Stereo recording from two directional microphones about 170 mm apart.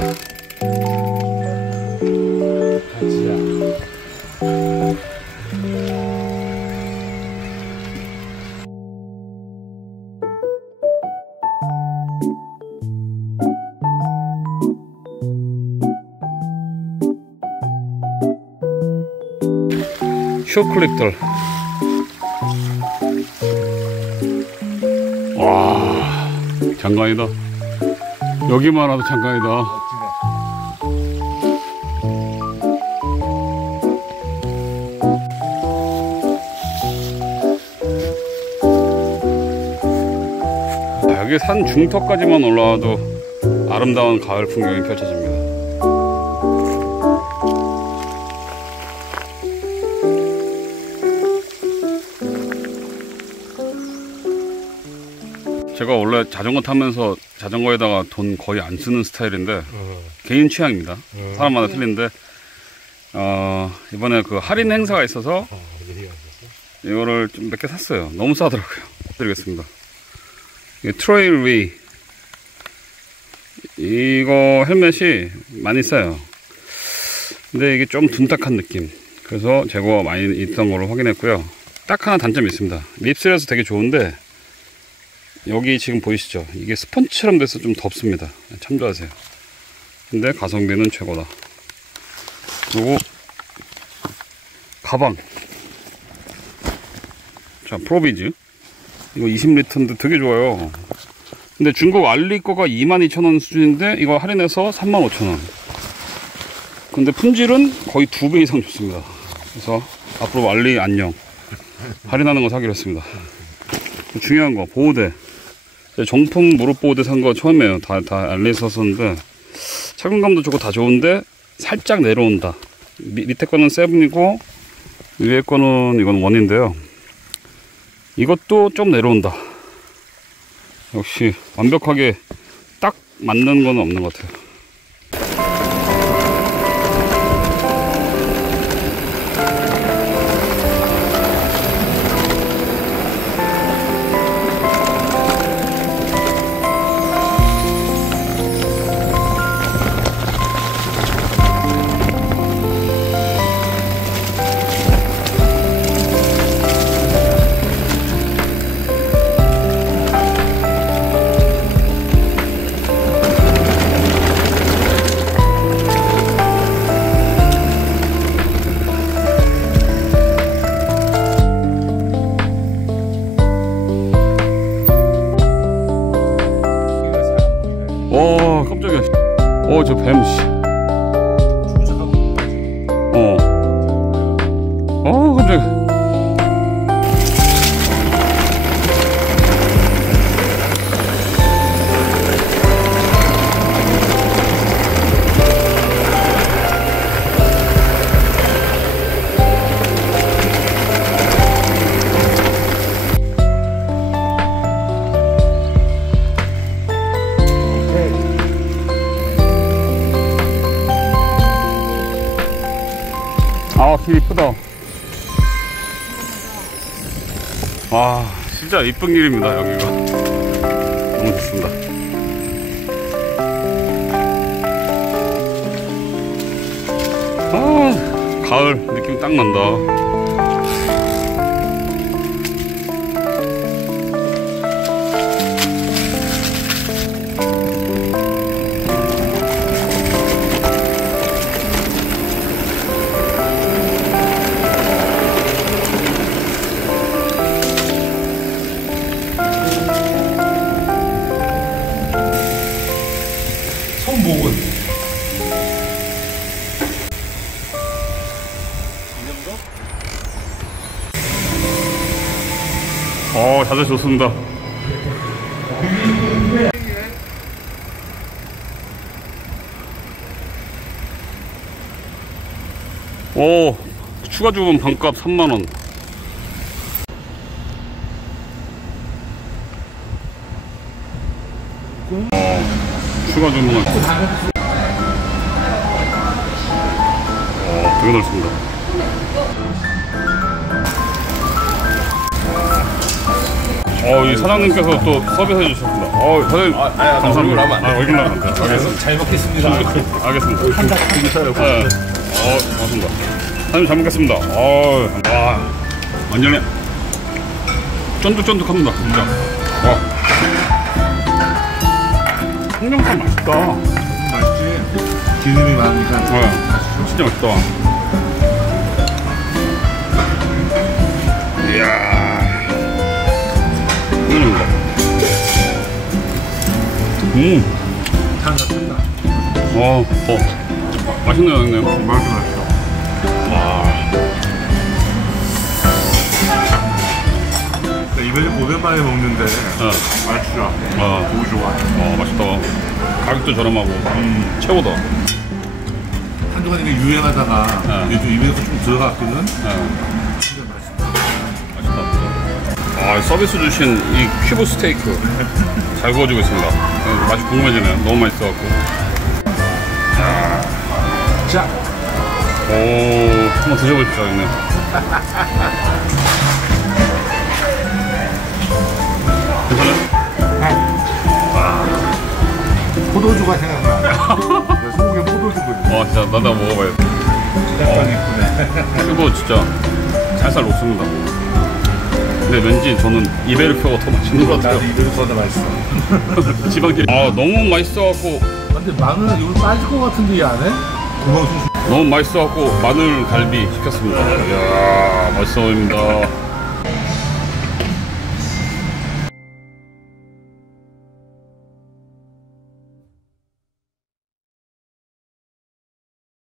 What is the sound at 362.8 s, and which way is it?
Speech, 5° right (ahead or behind).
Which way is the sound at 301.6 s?
5° left (ahead or behind).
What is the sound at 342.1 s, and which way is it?
Speech, 5° right (ahead or behind).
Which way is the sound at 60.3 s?
5° right (ahead or behind).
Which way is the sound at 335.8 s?
Centre (ahead or behind).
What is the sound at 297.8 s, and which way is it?
Speech, centre (ahead or behind).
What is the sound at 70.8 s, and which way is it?
Speech, 5° right (ahead or behind).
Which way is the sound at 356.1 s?
5° right (ahead or behind).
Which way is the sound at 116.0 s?
Centre (ahead or behind).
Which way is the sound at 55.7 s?
5° right (ahead or behind).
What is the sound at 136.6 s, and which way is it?
Music, centre (ahead or behind).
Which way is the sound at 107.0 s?
5° right (ahead or behind).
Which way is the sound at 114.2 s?
15° right (ahead or behind).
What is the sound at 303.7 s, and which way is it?
Speech, 10° right (ahead or behind).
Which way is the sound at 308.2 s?
Centre (ahead or behind).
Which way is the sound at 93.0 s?
25° right (ahead or behind).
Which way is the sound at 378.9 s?
Centre (ahead or behind).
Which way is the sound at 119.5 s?
Centre (ahead or behind).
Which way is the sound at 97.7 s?
10° right (ahead or behind).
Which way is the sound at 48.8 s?
10° right (ahead or behind).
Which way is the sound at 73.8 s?
10° right (ahead or behind).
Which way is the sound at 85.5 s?
Centre (ahead or behind).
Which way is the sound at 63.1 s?
5° right (ahead or behind).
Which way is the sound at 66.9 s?
10° right (ahead or behind).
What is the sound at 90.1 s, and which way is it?
Speech, centre (ahead or behind).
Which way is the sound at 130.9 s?
Centre (ahead or behind).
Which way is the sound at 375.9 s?
Centre (ahead or behind).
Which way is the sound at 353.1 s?
Centre (ahead or behind).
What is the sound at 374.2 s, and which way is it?
Music, 5° right (ahead or behind).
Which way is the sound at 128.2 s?
Centre (ahead or behind).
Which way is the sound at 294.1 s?
5° right (ahead or behind).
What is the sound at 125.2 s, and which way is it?
Speech, 10° left (ahead or behind).